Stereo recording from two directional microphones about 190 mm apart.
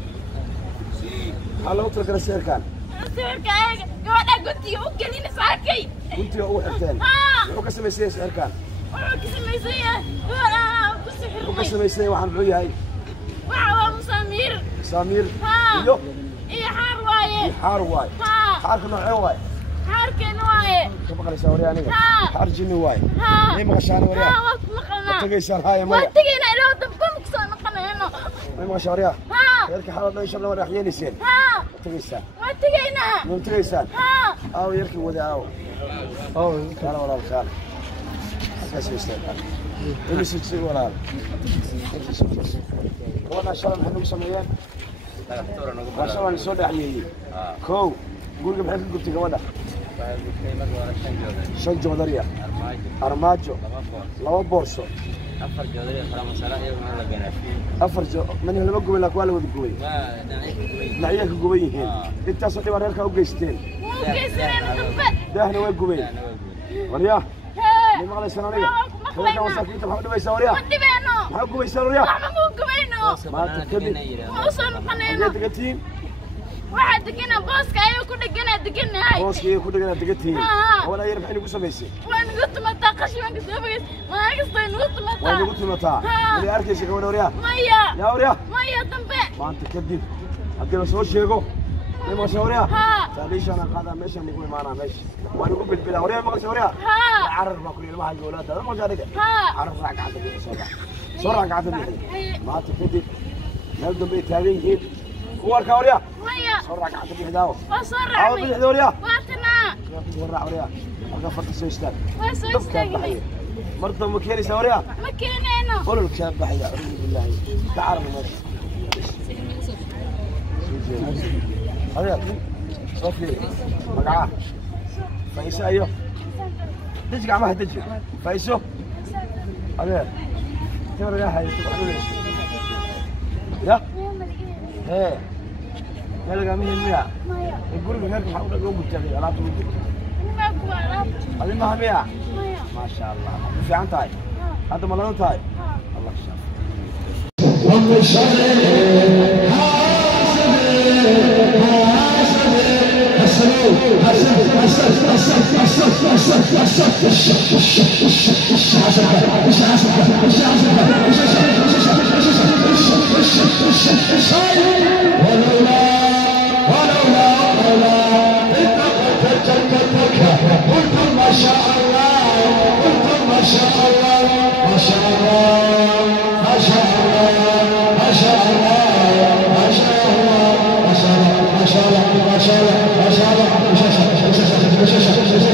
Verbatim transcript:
هلا وصل كل السير كان السير كان قاعد قلت يا وكلي نساكي قلت يا أول حتى لو قسم يسير السير كان قسم يسير ولا قسم قسم يسير وحن معي هاي وعوام سمير سمير يو إيه حار واي حار واي حارك نوع واي حارك نوعي كم قال يسورياني حار جني واي إيه مغشان وريا ها وقت مقنا تجيسان هاي ما تجينا إلى دبكم كسر مقنا هنا إيه مغشوريا ها يركي حالنا إن شاء الله راح ينسين ها تجيسان ما تجينا من تجيسان ها أو يركي وده أو أو كلا ولا بخال كاس يستاهل اللي سيتسي ولا وانا شرط حنوك سميان ما شاء الله نسود حيي كو قول لي بحال قلت قواده شن جودريا ارماجو لو بورسو افر جودريا سلام سلام ما لا غير افر جو من لما قبل لك ولا ود قوي لا نعيك قويين انت صدي وريرك او جيستين دهنا وين قوي وريا ما قال سنانيه هذا وساكيت محمد بيسوريا محمد بيسوريا محمد قوينو ما تكذب وصل قنينو دقتين واحد دقنا بوسك ايو كدغنا دقنا هاي بوسك ايو كدغنا دقتين ولا يربح اني كسميسي وين قلت ما تاقش وين كسبيس ما قصدي قلت ما تا وين قلت ما تا اللي اركيش كمان وريا ميا يا وريا ميا تنبه ما انت كذب hadii la soo sheego ma shawriya taaliishana qaada meesha nigu imaana meesha waan ugu bilbil awriya ma shawriya arag ma kulli ilmaha joolada ma jaadiga arag raaq cadda soo baa soo raaq cadda ma tafadid meel dambe taagan yihiin kuwarka awriya soo raaq cadda bixdaaw soo raaq awriya bixdawriya waatana war awriya aga farta soo istaag waa soo istaagay marta ma keenay shawriya ma keenayno qolul shaab baxaya billahi ta'aruf meesha هذا صوفي مقعه فايسه ايوه دج قعمها دج فايسه هذا ترى يا حي يا ايه يلا قامين المياه يقول لك هيك محاول اقول لك على طول هذه ما مياه ما شاء الله في عن تاي هذا ملون تاي الله يشافي ولولا ولولا اتقت جنتك قلت ما شاء الله قلت ما شاء الله ما شاء الله ما شاء الله ما شاء الله ما شاء الله ما شاء الله ما شاء الله ما شاء الله ما شاء الله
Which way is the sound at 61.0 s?
15° left (ahead or behind).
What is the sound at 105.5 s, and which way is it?
Speech, 10° left (ahead or behind).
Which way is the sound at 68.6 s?
Centre (ahead or behind).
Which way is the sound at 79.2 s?
15° left (ahead or behind).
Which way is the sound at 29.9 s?
15° left (ahead or behind).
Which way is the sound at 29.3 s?
5° right (ahead or behind).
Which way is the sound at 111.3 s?
20° left (ahead or behind).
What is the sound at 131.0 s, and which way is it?
Speech, 10° left (ahead or behind).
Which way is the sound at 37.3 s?
20° left (ahead or behind).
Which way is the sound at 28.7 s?
10° left (ahead or behind).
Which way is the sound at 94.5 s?
10° left (ahead or behind).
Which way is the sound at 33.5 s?
15° left (ahead or behind).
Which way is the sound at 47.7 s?
25° left (ahead or behind).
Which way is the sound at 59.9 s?
20° right (ahead or behind).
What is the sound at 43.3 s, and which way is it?
A man's voice, 35° left (ahead or behind).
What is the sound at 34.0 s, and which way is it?
Speech, 5° right (ahead or behind).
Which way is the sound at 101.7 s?
5° right (ahead or behind).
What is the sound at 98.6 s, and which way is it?
Speech, 10° left (ahead or behind).